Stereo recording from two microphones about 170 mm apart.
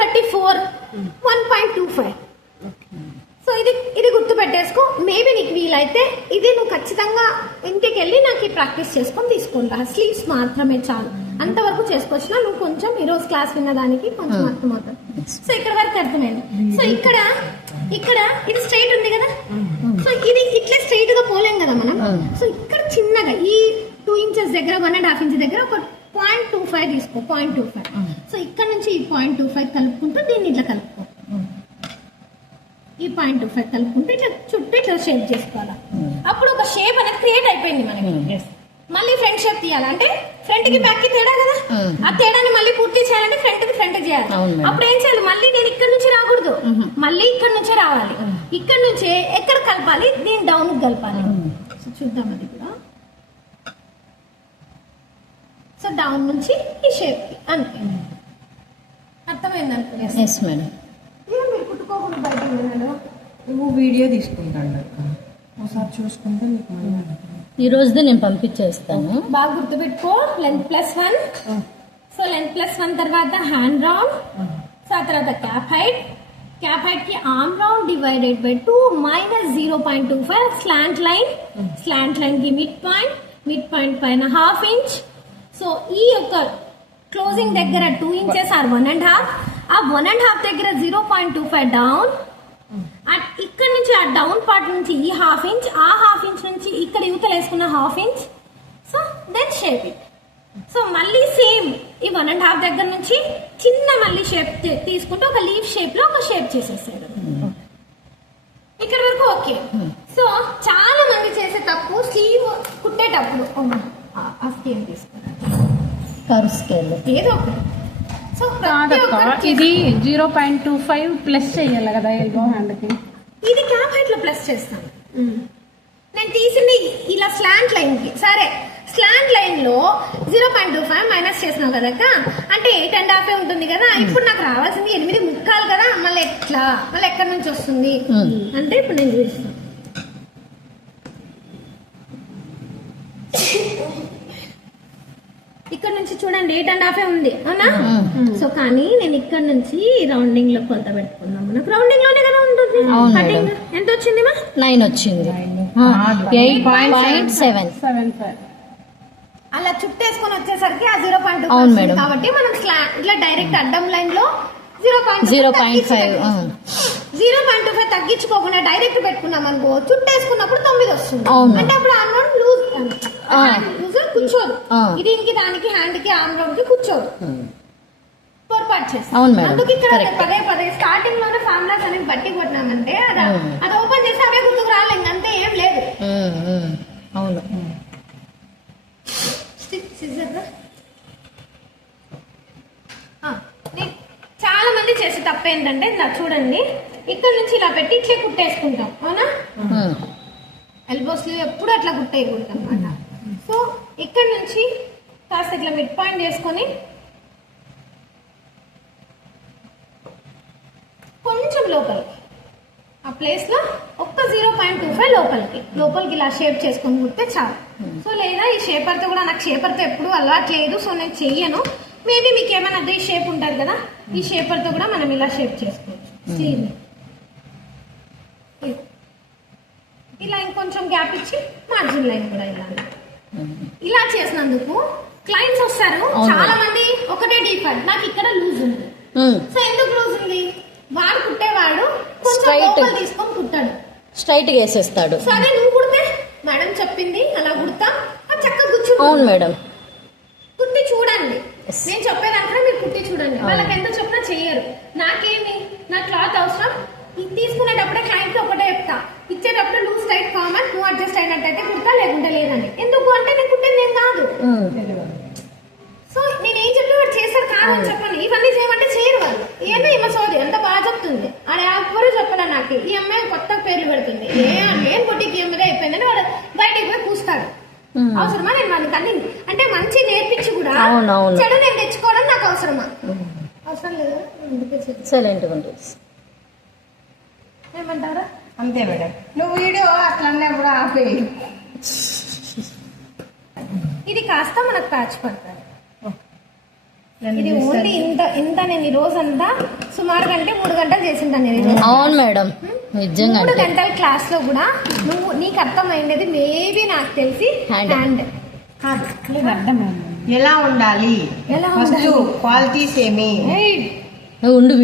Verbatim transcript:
Thirty four one point two five so ఇది ఇది గుర్తు పెట్టేసుకో. మేబీ నీకు వీలైతే ఇది నువ్వు ఖచ్చితంగా ఇంటికి వెళ్ళి నాకు ఈ ప్రాక్టీస్ చేసుకొని తీసుకుంటా. స్లీవ్స్ మాత్రమే చాలు, అంతవరకు చేసుకొచ్చినా నువ్వు కొంచెం ఈ రోజు క్లాస్ విన్నదానికి కొంచెం అర్థమవుతుంది. సో ఇక్కడ వరకు అర్థమైంది. సో ఇక్కడ ఇక్కడ ఇది స్ట్రైట్ ఉంది కదా, సో ఇది ఇట్లా స్ట్రైట్ గా పోలేం కదా మనం. సో ఇక్కడ చిన్నగా ఈ టూ ఇంచెస్ దగ్గర వన్ అండ్ హాఫ్ ఇంచ్ దగ్గర ఒక పాయింట్ టూ ఫైవ్ తీసుకో, పాయింట్ టూ ఫైవ్. సో ఇక్కడ నుంచి ఈ పాయింట్ టూ ఫైవ్ కలుపుకుంటూ దీన్ని ఇట్లా కలుపుకో, ఈ పాయింట్ టూ ఫైవ్ కలుపుకుంటూ ఇట్లా చుట్టూ ఇట్లా షేప్ చేసుకోవాలా. అప్పుడు ఒక షేప్ అనేది క్రియేట్ అయిపోయింది మనకి. మళ్ళీ ఫ్రంట్ షేప్ తీయాలంటే ఫ్రంట్ కి బ్యాక్ కి తేడా కదా, ఆ తేడాని మళ్ళీ పూర్తి చేయాలంటే ఫ్రంట్ కి ఫ్రంట్ చేయాలి. అప్పుడు ఏం చేయాలి, మళ్ళీ నేను ఇక్కడ నుంచి రాకూడదు, మళ్ళీ ఇక్కడ నుంచే రావాలి. ఇక్కడ నుంచే ఎక్కడ కలపాలి, దీన్ని డౌన్ కలపాలి. చూద్దాం అది కూడా. సో డౌన్ నుంచి ఈ షేప్ కి అంతే. అర్థమైంది అనుకుంటున్నాను. మీరు కుట్టుకోకుండా బయట నువ్వు వీడియో తీసుకుంటాను ఒకసారి చూసుకుంటే నీకు ఈ రోజుది నేను పంపించేస్తాను. బాగా గుర్తుపెట్టుకో, length plus one. So length plus one తర్వాత హ్యాండ్ రౌండ్, సో ఆ తర్వాత క్యాప్ హైట్, క్యాప్ హైట్ కి arm round divided by two minus zero point two five slant line, slant line కి మిడ్ పాయింట్, మిడ్ పాయింట్ పైన half inch. So ఈ యొక్క closing దగ్గర two inches are one and half, ఆ one and half దగ్గర zero point two five down, ఇక్కడ నుంచి ఆ డౌన్ పార్ట్ నుంచి ఈ హాఫ్ ఇంచ్, ఆ హాఫ్ ఇంచ్ నుంచి ఇక్కడ యువతలు వేసుకున్న half inch. So then shape it. So మళ్ళీ సేమ్ ఈ వన్ అండ్ హాఫ్ దగ్గర నుంచి చిన్న మళ్ళీ షేప్ తీసుకుంటే ఒక లీఫ్ షేప్ లో ఒక షేప్ చేసేసాడు. ఇక్కడ వరకు ఓకే. సో చాలా మంది చేసే తప్పు స్లీవ్ కుట్టేటప్పుడు ఆ స్కేల్ తీసుకున్నారు, కర్వ్ స్కేల్ ఏదో ఒకటి. ఇది zero point two five plus చేయాలి కదా ఎల్బో హ్యాండ్ కి, ఇది క్యాప్ హైట్ లో ప్లస్ చేస్తాను. నేను తీసింది ఇలా స్లాంట్ లైన్ కి. సరే స్లాంట్ లైన్ లో zero point two five minus చేసినావు కదా, అంటే ఎయిట్ అండ్ హాఫ్ ఉంటుంది కదా. ఇప్పుడు నాకు రావాల్సింది ఎనిమిది ముక్కాలు కదా, మళ్ళీ ఎట్లా, మళ్ళీ ఎక్కడి నుంచి వస్తుంది అంటే ఇప్పుడు నేను చూస్తాను. ఇక్కడ నుంచి చూడండి ఎయిట్ అండ్ హాఫ్ ఉంది అవునా. సో కానీ నేను ఇక్కడ నుంచి రౌండింగ్ లో కొలత పెట్టుకున్నాం. మనకు రౌండింగ్ లోనే కదా ఉంటుంది. కటింగ్ ఎంత వచ్చింది మా? నైన్ వచ్చింది. Eight point seven seven five అలా చుట్టేసుకొని వచ్చేసరికి ఆ జీరో పాయింట్ టూ కాబట్టి మనం ఇట్లా డైరెక్ట్ అడ్డం లైన్ లో zero point zero point five zero point two five తగ్గించుకోకుండా direct పెట్టుకున్నాం అనుకో చుట్టేసుకున్నప్పుడు తొమ్మిది వస్తుంది అంటే అప్పుడు ఆర్మ్ రౌండ్ లూజ్ లూజ్ కూర్చోదు దీనికి దానికి హ్యాండ్ కి ఆర్మ్ రౌండ్ కి కూర్చోదు పొరపాటు చేస్తాం అందుకు ఇక్కడ పదే పదే స్టార్టింగ్ లోనే ఫార్ములాస్ అనేవి బట్టి కొట్టినామంటే అది అది ఓపెన్ చేసి అవే గుర్తుకు రాలేదు అంతే ఏం లేదు. అవును చాలా మంది చేసే తప్ప ఏంటంటే చూడండి ఇక్కడ నుంచి ఇలా పెట్టి ఇట్లే కుట్టేసుకుంటాం అవునా ఎల్బో స్లీవ్ ఎప్పుడు అట్లా కుట్టేయకూడదు అనమాట. సో ఇక్కడ నుంచి కాస్త ఇట్లా మిడ్ పాయింట్ చేసుకొని కొంచెం లోపలికి ఆ ప్లేస్ లో ఒక్క జీరో పాయింట్ టూ ఫైవ్ లోపలికి లోపలికి ఇలా షేప్ చేసుకొని కుడితే చాలు. సో లేదా ఈ షేపర్తో కూడా నాకు షేపర్తో ఎప్పుడు అలవాట్లేదు సో నేను చెయ్యను. మేబీ మీకు ఏమైనా అదే షేప్ ఉంటుంది కదా ఈ షేపర్తో కూడా మనం ఇలా షేప్ చేసుకోవచ్చు స్లీవ్ ఇలా ఇంకొంచెం గ్యాప్ ఇచ్చి మార్జిన్ లైన్ కూడా ఇలా ఇలా చేసినందుకు క్లయింట్స్ వస్తారు చాలా మంది ఒకటే డిఫాల్ట్ నాకు ఇక్కడ లూజ్ ఉంది. సో ఎందుకు లూజ్ ఉంది వాడు కుట్టేవాడు కొంచెం తీసుకొని కుట్టాడు స్ట్రైట్ గా వేసేస్తాడు. సరే నువ్వు కుడితే మేడం చెప్పింది అలా కుడతా చక్కగా కూర్చో. అవును మేడం కుట్టి చూడండి నేను చెప్పేదాంట్లో మీరు కుట్టి చూడండి వాళ్ళకి ఎంత చెప్పినా చెయ్యరు. నాకేమి నా క్లాత్ అవసరం తీసుకునేటప్పుడే క్లయింట్ కి ఒకటే చెప్తా ఇచ్చేటప్పుడు లూజ్ టైట్ కామన్ నువ్వు అడ్జస్ట్ అయినట్టయితే కుడతా లేకుంటే లేదండి. ఎందుకు అంటే నేను కుట్టింది ఏం కాదు సో నేను ఏం చెప్పి వాడు చేస్తారు కాదు అని చెప్పండి ఇవన్నీ చేయమంటే చేయరు వాళ్ళు ఏమో ఏమో సోది ఎంత బాగా చెప్తుంది అని ఎవరు చెప్పలే నాకు ఈ అమ్మాయి కొత్త పేర్లు పెడుతుంది ఏ ఏం పొట్టికి ఏమిదే అయిపోయిందని వాడు బయటకు పోయి కూస్తాడు. అవసరమా నేను వాళ్ళకి అన్ని అంటే మంచి నేర్పించి కూడా చెడు నేను తెచ్చుకోవడం నాకు అవసరమా అవసరం లేదా ఏమంటారా అంతే మేడం నువ్వు వీడియో అట్లా కూడా ఆపేయి. ఇది కాస్త మనకు ప్యాచ్ పడతారు ఇది ఓన్లీ ఇంత ఇంత నేను ఈ రోజు అంతా సుమారు గంటే మూడు గంటలు చేసింటాను నేను. అవును మేడం మూడు గంటల క్లాస్ లో కూడా నువ్వు నీకు అర్థమైంది మేబీ నాకు తెలిసి హ్యాండ్ ఎలా ఉండాలి ఎలా ఉండాలి క్వాలిటీస్ ఏమి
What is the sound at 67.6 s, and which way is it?
A woman's voice, 30° left (ahead or behind).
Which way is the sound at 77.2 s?
30° right (ahead or behind).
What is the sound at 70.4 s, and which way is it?
A woman's voice, 35° right (ahead or behind).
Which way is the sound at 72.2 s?
30° right (ahead or behind).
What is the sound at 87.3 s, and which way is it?
A woman's voice, 35° right (ahead or behind).